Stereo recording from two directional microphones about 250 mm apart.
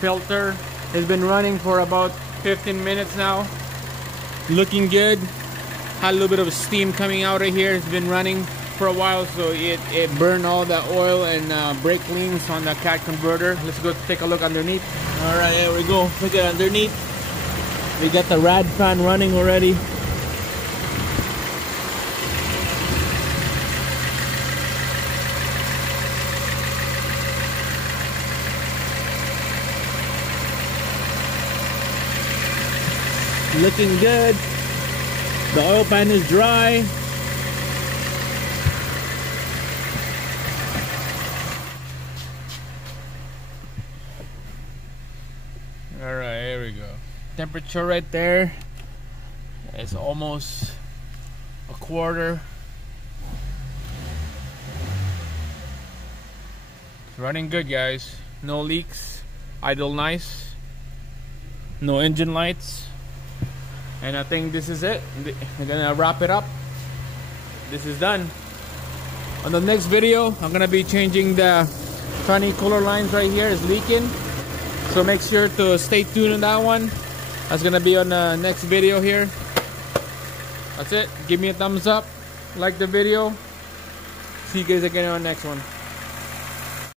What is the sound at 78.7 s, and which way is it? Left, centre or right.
Speech, left.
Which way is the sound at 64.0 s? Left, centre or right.
Centre.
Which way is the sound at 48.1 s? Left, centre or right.
Centre.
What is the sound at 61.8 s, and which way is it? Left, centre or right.
Speech, right.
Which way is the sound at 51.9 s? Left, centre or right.
Centre.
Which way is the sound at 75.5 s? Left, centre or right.
Left.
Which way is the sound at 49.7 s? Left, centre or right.
Centre.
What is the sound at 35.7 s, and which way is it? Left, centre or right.
Speech, left.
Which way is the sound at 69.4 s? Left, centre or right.
Centre.